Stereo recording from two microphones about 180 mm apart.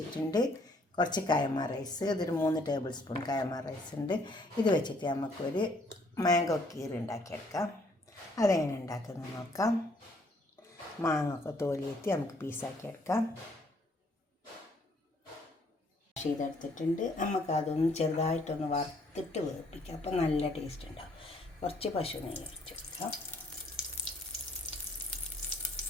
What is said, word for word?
വെച്ചിട്ടുണ്ട്. കുറച്ച് കൈമ റൈസ്, അതൊരു മൂന്ന് ടേബിൾ സ്പൂൺ കൈമ റൈസ് ഉണ്ട്. ഇത് വെച്ചിട്ട് നമുക്കൊരു മാംഗോ കീർ ഉണ്ടാക്കിയെടുക്കാം. അതെങ്ങനെ ഉണ്ടാക്കുന്നത് നോക്കാം. മാങ്ങ ഒക്കെ തോലിയെത്തി നമുക്ക് പീസാക്കി എടുക്കാം. ചെയ്തെടുത്തിട്ടുണ്ട്. നമുക്ക് അതൊന്ന് ചെറുതായിട്ടൊന്ന് വറുത്തിട്ട് വേപ്പിക്കാം. അപ്പം നല്ല ടേസ്റ്റ് ഉണ്ടാവും. കുറച്ച് പശു നെയ്യ് ഒഴിച്ചെടുക്കാം.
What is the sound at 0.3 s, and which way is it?
A woman's voice, 20° left (ahead or behind).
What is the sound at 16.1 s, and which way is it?
Speech, 40° left (ahead or behind).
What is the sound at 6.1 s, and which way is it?
Speech, 20° left (ahead or behind).